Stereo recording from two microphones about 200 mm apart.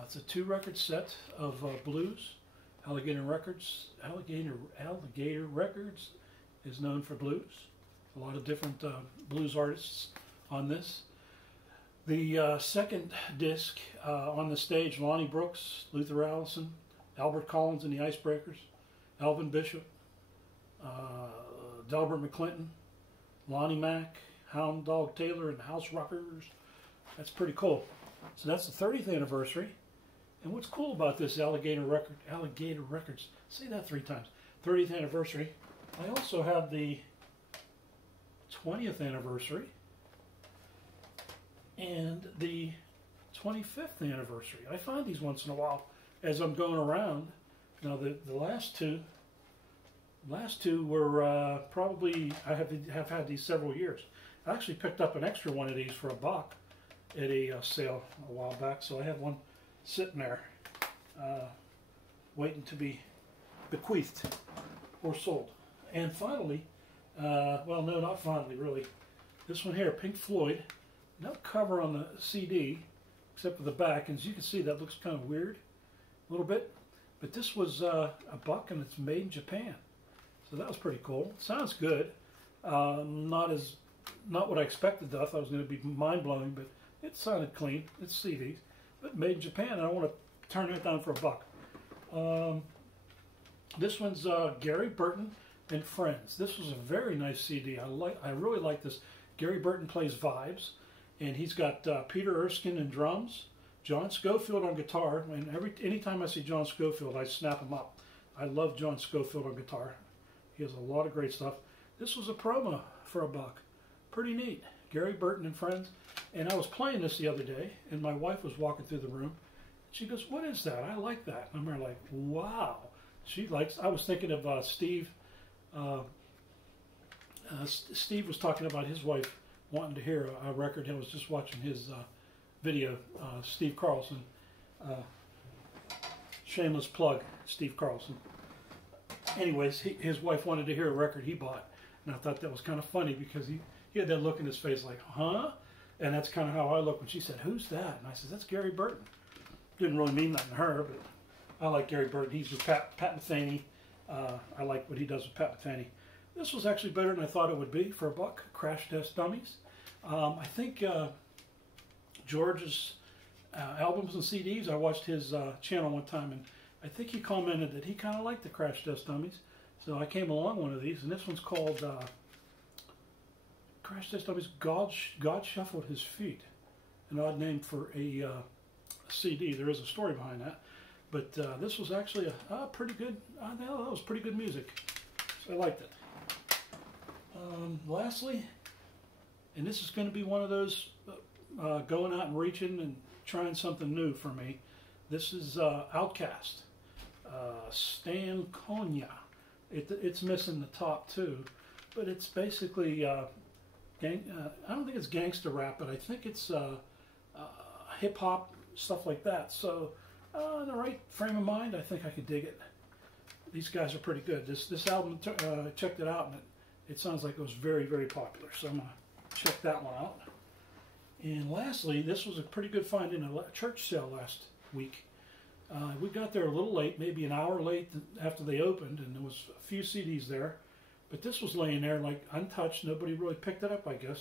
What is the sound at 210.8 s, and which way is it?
Speech, 10° left (ahead or behind).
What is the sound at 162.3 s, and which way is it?
Speech, 5° left (ahead or behind).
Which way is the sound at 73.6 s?
10° left (ahead or behind).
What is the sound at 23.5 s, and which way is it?
Speech, 5° left (ahead or behind).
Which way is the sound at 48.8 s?
Centre (ahead or behind).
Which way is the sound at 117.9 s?
5° left (ahead or behind).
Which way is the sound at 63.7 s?
15° left (ahead or behind).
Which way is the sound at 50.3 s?
10° left (ahead or behind).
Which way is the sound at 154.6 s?
5° left (ahead or behind).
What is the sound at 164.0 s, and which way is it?
Speech, 5° left (ahead or behind).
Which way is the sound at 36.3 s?
Centre (ahead or behind).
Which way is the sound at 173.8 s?
5° left (ahead or behind).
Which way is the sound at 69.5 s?
5° left (ahead or behind).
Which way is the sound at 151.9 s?
Centre (ahead or behind).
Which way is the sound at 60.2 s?
Centre (ahead or behind).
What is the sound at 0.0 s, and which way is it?
Speech, 5° left (ahead or behind).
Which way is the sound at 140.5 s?
5° left (ahead or behind).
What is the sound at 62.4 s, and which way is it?
Speech, centre (ahead or behind).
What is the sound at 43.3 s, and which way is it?
Speech, 5° left (ahead or behind).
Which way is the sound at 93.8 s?
5° left (ahead or behind).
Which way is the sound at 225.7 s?
10° left (ahead or behind).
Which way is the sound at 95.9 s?
10° left (ahead or behind).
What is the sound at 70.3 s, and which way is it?
Speech, centre (ahead or behind).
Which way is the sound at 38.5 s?
5° left (ahead or behind).